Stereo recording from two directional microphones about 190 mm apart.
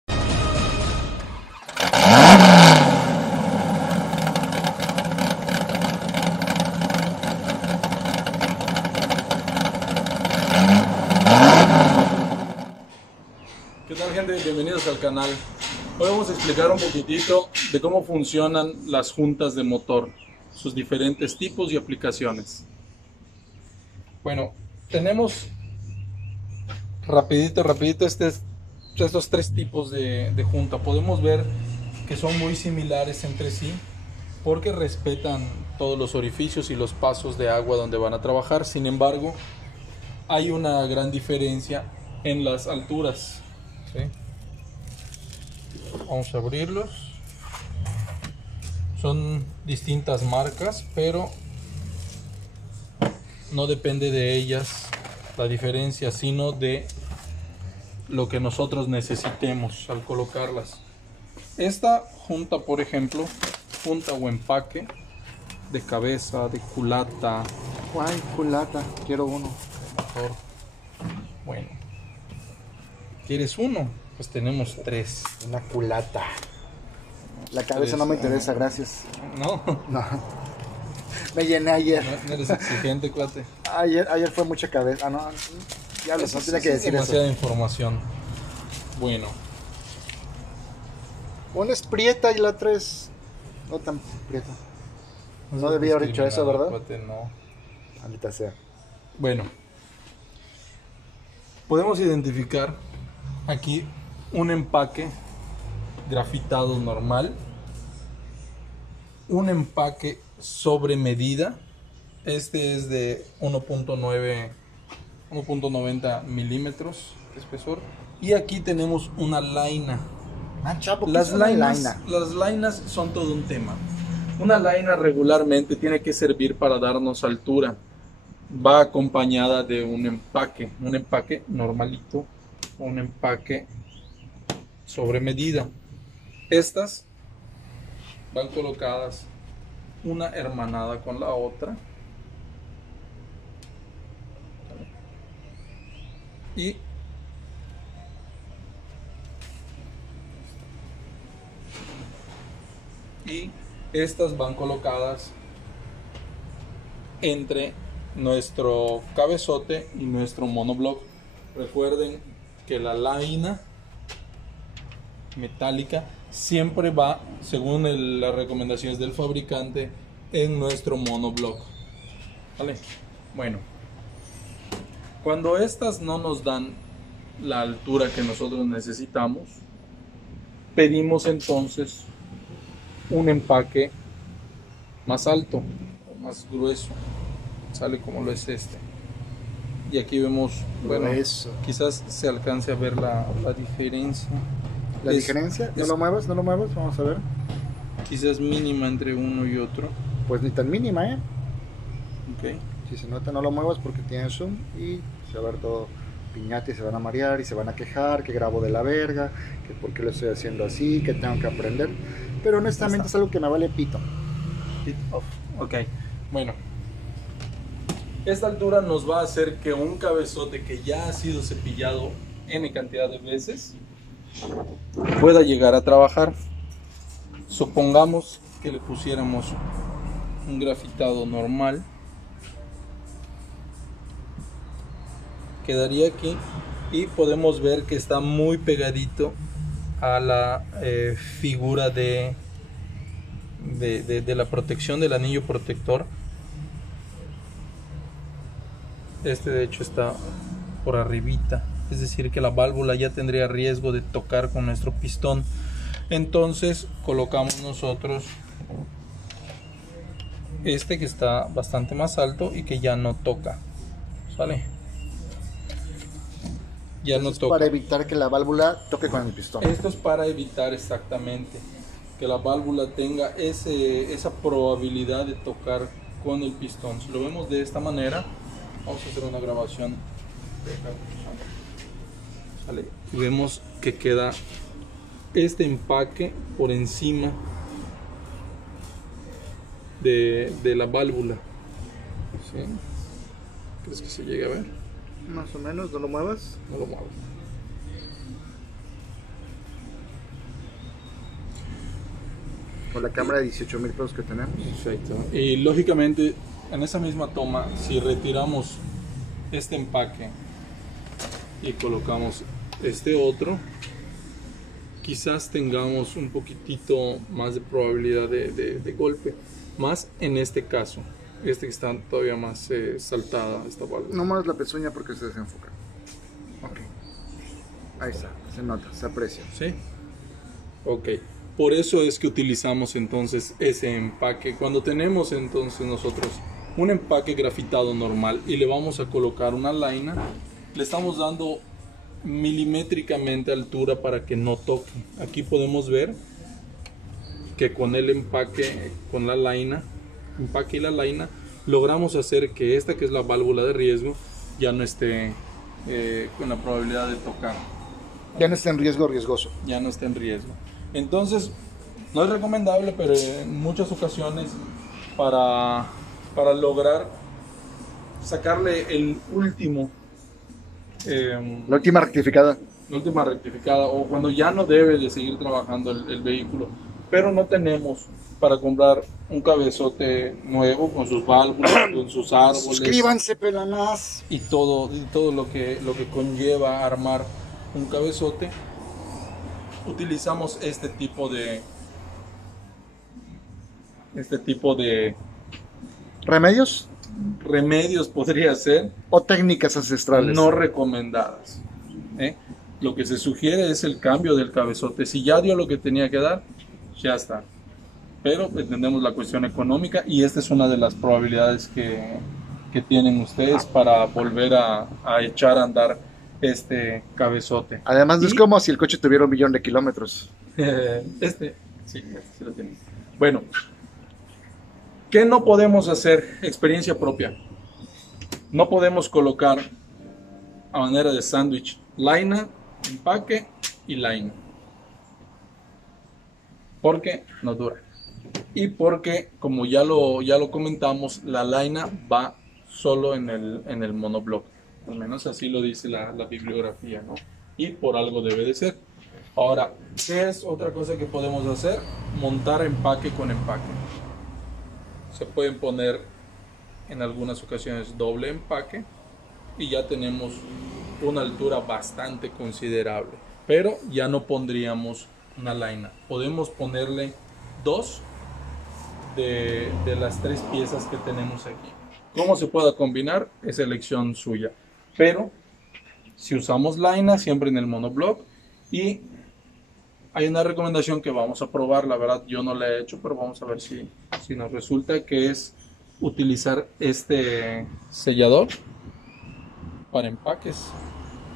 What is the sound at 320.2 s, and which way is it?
Speech, 60° right (ahead or behind).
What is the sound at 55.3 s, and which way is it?
Speech, 15° left (ahead or behind).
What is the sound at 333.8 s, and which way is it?
Speech, 55° right (ahead or behind).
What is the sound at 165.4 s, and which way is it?
A man's voice, 30° right (ahead or behind).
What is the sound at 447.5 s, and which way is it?
A man's voice, 40° right (ahead or behind).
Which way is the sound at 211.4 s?
Centre (ahead or behind).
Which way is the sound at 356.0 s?
15° right (ahead or behind).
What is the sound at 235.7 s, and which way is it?
Speech, 15° left (ahead or behind).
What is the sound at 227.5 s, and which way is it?
Speech, 15° left (ahead or behind).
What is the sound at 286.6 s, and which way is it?
Speech, 55° right (ahead or behind).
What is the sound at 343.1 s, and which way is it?
A man's voice, 55° right (ahead or behind).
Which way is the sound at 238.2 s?
Centre (ahead or behind).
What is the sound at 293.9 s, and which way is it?
Speech, 60° right (ahead or behind).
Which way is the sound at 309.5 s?
35° right (ahead or behind).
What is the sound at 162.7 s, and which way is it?
Speech, 30° right (ahead or behind).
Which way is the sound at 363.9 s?
Centre (ahead or behind).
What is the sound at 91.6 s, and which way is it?
Speech, centre (ahead or behind).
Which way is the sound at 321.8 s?
60° right (ahead or behind).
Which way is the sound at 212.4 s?
15° left (ahead or behind).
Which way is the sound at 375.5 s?
15° left (ahead or behind).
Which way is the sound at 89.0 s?
30° left (ahead or behind).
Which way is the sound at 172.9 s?
Centre (ahead or behind).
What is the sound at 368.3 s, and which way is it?
A man's voice, centre (ahead or behind).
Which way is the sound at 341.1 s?
15° right (ahead or behind).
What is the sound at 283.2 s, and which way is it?
Speech, 55° right (ahead or behind).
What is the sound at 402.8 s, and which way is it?
Speech, 5° right (ahead or behind).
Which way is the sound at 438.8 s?
Centre (ahead or behind).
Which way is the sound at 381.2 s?
35° left (ahead or behind).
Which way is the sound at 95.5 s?
5° left (ahead or behind).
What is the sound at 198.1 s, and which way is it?
Speech, 35° left (ahead or behind).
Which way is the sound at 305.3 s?
45° right (ahead or behind).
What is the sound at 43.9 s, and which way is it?
A man's voice, centre (ahead or behind).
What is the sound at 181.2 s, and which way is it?
Music, 15° right (ahead or behind).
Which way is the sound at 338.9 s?
30° right (ahead or behind).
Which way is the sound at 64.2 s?
15° left (ahead or behind).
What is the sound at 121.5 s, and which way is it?
A man's voice, 20° left (ahead or behind).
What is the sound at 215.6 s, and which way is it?
Speech, 10° left (ahead or behind).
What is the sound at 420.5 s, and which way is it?
A man's voice, 10° right (ahead or behind).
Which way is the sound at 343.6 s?
35° right (ahead or behind).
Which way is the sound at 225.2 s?
15° left (ahead or behind).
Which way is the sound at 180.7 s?
15° right (ahead or behind).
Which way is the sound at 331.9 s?
75° right (ahead or behind).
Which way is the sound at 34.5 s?
15° left (ahead or behind).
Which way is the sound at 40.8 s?
15° left (ahead or behind).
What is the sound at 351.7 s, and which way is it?
Speech, 45° right (ahead or behind).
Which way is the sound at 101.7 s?
15° left (ahead or behind).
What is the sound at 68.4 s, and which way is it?
Speech, 15° left (ahead or behind).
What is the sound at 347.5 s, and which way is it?
A man's voice, 50° right (ahead or behind).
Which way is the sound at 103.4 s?
20° left (ahead or behind).